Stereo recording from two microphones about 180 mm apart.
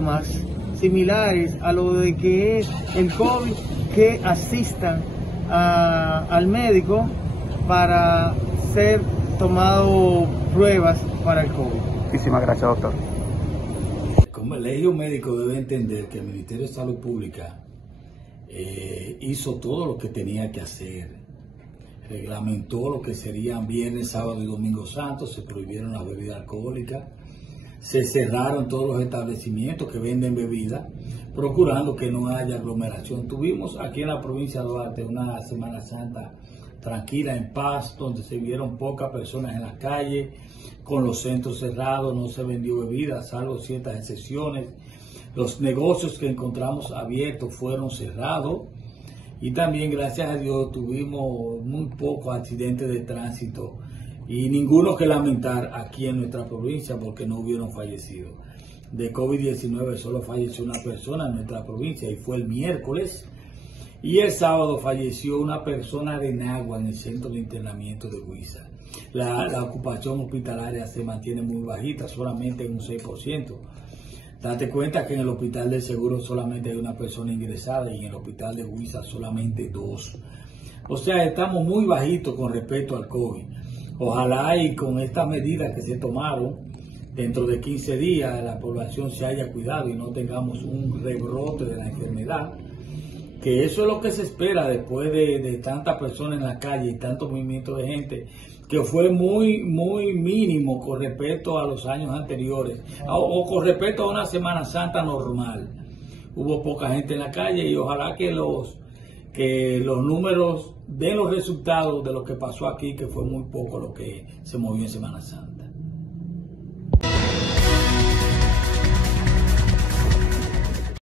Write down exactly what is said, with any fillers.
más similares a lo de que es el COVID, que asistan a, al médico para ser tomado pruebas para el COVID. Muchísimas gracias, doctor. Como el colegio médico debe entender que el Ministerio de Salud Pública eh, hizo todo lo que tenía que hacer, reglamentó lo que serían viernes, sábado y domingo santos, se prohibieron las bebidas alcohólicas, se cerraron todos los establecimientos que venden bebidas, procurando que no haya aglomeración. Tuvimos aquí en la provincia de Duarte una Semana Santa tranquila, en paz, donde se vieron pocas personas en la calle, con los centros cerrados, no se vendió bebida, salvo ciertas excepciones. Los negocios que encontramos abiertos fueron cerrados y también, gracias a Dios, tuvimos muy pocos accidentes de tránsito y ninguno que lamentar aquí en nuestra provincia, porque no hubieron fallecidos. De COVID diecinueve solo falleció una persona en nuestra provincia y fue el miércoles. Y el sábado falleció una persona de Nagua en el centro de internamiento de Huiza. La, la ocupación hospitalaria se mantiene muy bajita, solamente en un seis por ciento. Date cuenta que en el hospital del Seguro solamente hay una persona ingresada y en el hospital de Huiza solamente dos. O sea, estamos muy bajitos con respecto al COVID. Ojalá y con estas medidas que se tomaron, dentro de quince días la población se haya cuidado y no tengamos un rebrote de la enfermedad, que eso es lo que se espera después de, de tantas personas en la calle y tanto movimiento de gente, que fue muy, muy mínimo con respecto a los años anteriores, o, o con respecto a una Semana Santa normal. Hubo poca gente en la calle y ojalá que los, que los números den los resultados de lo que pasó aquí, que fue muy poco lo que se movió en Semana Santa.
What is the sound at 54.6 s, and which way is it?
Speech, centre (ahead or behind).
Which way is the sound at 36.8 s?
Centre (ahead or behind).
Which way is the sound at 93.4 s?
10° left (ahead or behind).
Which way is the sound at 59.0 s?
Centre (ahead or behind).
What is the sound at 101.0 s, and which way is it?
A man's voice, centre (ahead or behind).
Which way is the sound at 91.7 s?
10° left (ahead or behind).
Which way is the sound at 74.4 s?
5° left (ahead or behind).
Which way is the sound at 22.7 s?
Centre (ahead or behind).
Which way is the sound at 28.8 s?
Centre (ahead or behind).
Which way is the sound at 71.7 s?
10° left (ahead or behind).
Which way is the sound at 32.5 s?
5° left (ahead or behind).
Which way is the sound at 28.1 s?
10° left (ahead or behind).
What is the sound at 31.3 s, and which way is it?
Speech, 10° left (ahead or behind).